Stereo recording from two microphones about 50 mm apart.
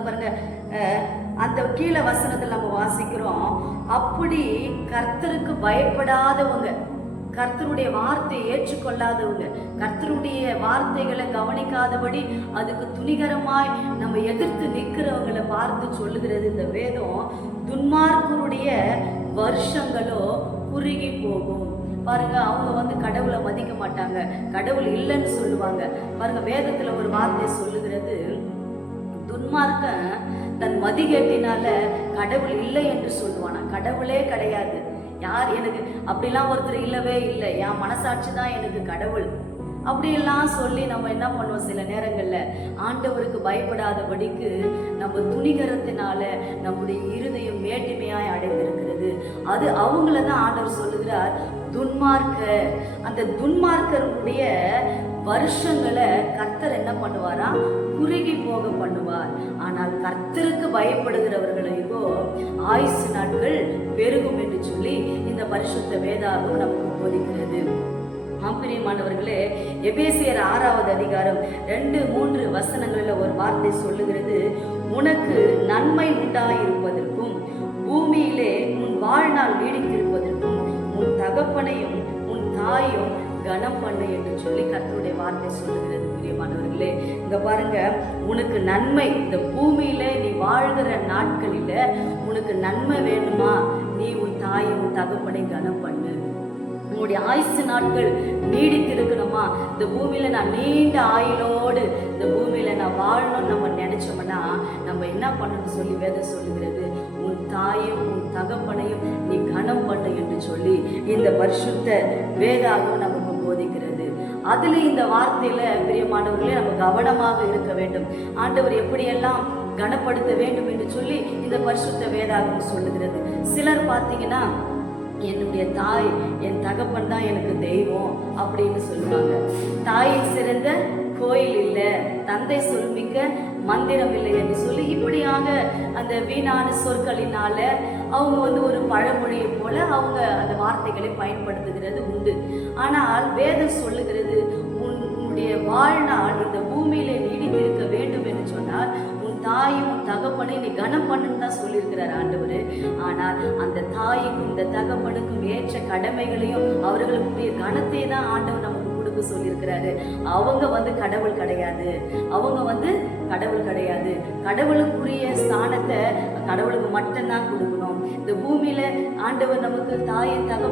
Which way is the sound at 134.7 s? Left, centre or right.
Centre.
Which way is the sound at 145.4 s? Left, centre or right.
Centre.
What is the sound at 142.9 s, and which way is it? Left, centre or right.
A woman's voice, centre.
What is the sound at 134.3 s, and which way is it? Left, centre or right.
Music, centre.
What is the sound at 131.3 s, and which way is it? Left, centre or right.
Speech, centre.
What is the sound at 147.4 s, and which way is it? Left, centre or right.
Music, centre.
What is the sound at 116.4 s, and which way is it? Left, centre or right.
A woman's voice, centre.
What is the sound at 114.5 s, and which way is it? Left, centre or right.
A woman's voice, right.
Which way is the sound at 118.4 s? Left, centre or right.
Centre.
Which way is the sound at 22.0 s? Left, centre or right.
Right.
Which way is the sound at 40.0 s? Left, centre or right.
Centre.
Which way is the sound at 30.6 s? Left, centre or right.
Centre.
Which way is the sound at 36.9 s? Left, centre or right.
Right.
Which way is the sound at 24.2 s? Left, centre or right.
Centre.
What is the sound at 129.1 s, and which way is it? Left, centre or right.
Music, centre.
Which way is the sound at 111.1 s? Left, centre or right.
Centre.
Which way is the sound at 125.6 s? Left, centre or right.
Centre.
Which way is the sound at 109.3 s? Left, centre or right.
Centre.